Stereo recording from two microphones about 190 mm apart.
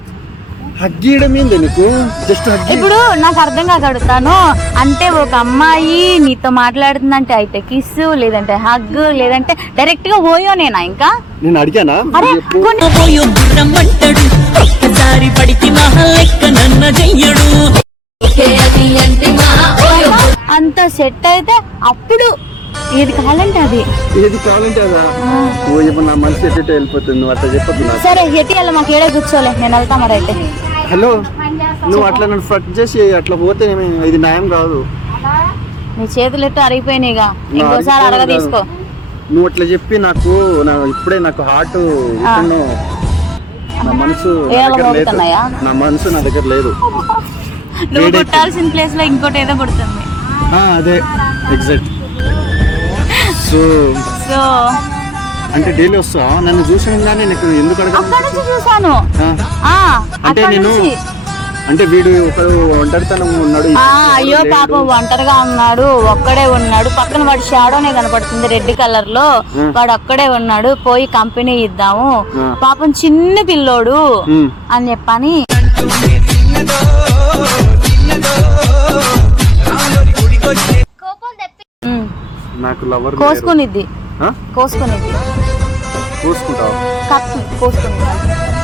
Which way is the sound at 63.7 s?
20° left (ahead or behind).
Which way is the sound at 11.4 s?
45° left (ahead or behind).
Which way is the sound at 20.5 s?
40° left (ahead or behind).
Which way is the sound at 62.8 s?
Centre (ahead or behind).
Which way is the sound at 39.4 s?
90° left.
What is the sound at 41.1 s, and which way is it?
Speech, 85° left.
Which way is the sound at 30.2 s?
Centre (ahead or behind).